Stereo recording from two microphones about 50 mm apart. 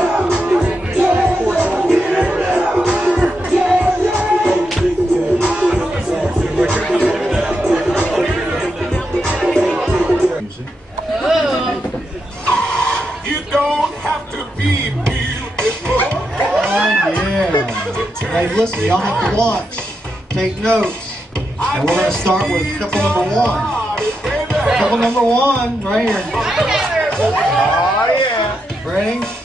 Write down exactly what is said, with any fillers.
You don't have to be beautiful. Oh, yeah. Hey, listen, y'all have to watch. Take notes. And we're going to start with couple number one. Couple number one, right here. Oh, yeah. Ready?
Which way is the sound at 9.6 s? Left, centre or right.
Right.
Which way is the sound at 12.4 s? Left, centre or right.
Centre.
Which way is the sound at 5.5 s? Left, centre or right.
Right.